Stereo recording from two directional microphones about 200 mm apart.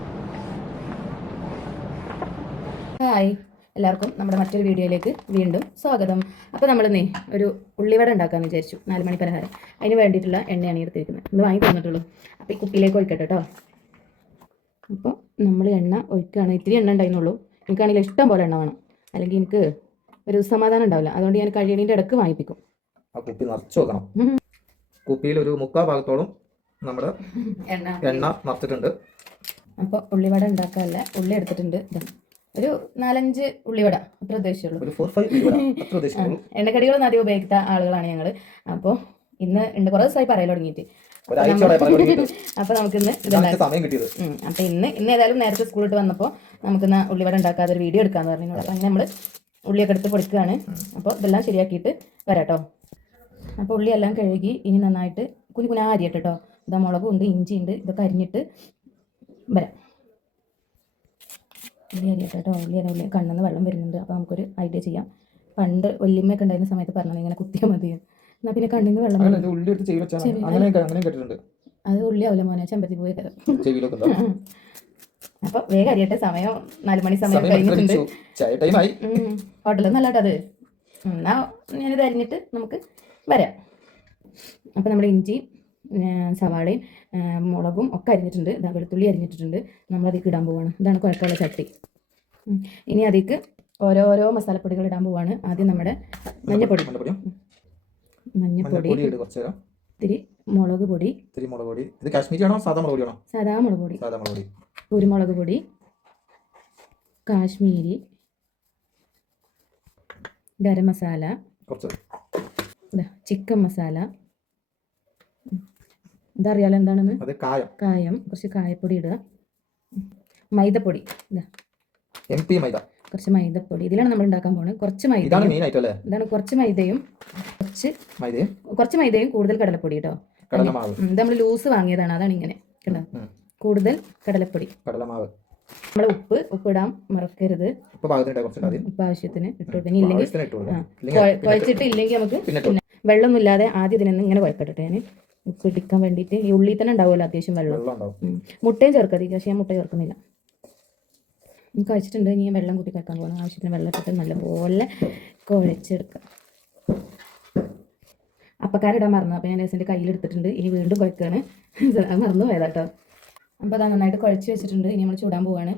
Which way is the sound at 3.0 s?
50° left (ahead or behind).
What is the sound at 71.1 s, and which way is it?
Speech, 20° left (ahead or behind).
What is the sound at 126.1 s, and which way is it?
Speech, 50° left (ahead or behind).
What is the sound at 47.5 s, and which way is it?
A woman's voice, 35° left (ahead or behind).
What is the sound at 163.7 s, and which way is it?
Speech, 45° left (ahead or behind).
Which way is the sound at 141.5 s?
45° left (ahead or behind).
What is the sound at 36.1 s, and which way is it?
Speech, 45° left (ahead or behind).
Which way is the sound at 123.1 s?
50° left (ahead or behind).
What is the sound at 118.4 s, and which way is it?
Speech, 50° left (ahead or behind).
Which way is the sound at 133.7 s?
50° left (ahead or behind).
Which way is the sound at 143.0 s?
45° left (ahead or behind).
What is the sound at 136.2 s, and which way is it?
Speech, 45° left (ahead or behind).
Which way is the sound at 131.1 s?
50° left (ahead or behind).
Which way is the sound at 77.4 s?
25° left (ahead or behind).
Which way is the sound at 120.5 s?
50° left (ahead or behind).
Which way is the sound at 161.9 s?
45° left (ahead or behind).